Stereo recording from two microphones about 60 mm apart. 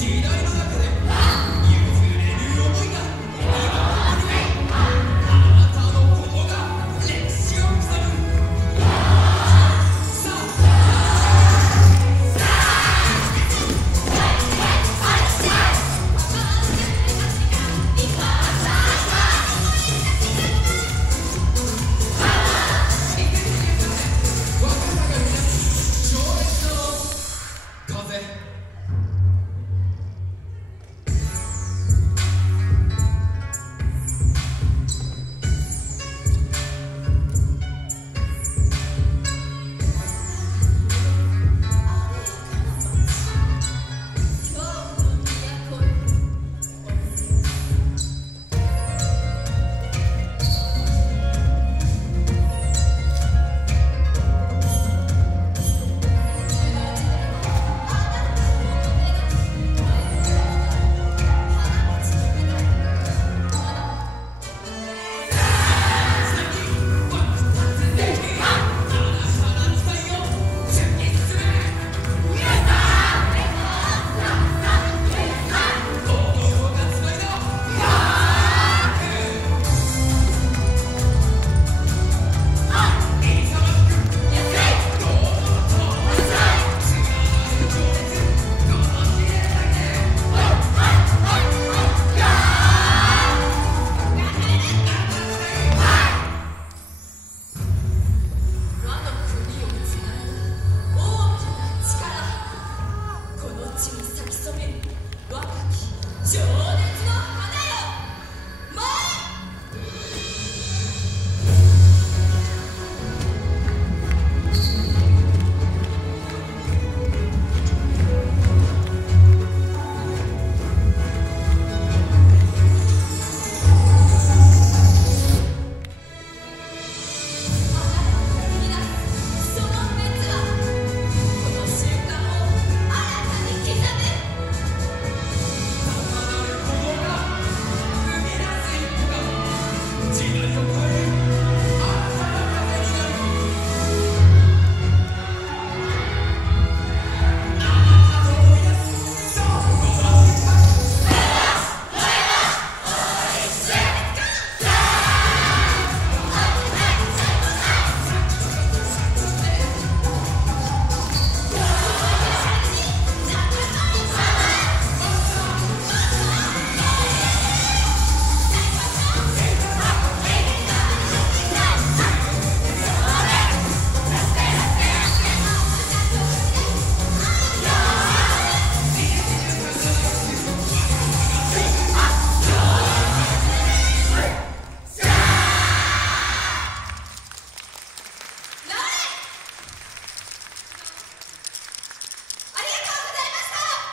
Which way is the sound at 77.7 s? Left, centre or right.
Centre.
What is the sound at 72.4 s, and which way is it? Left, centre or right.
Music, centre.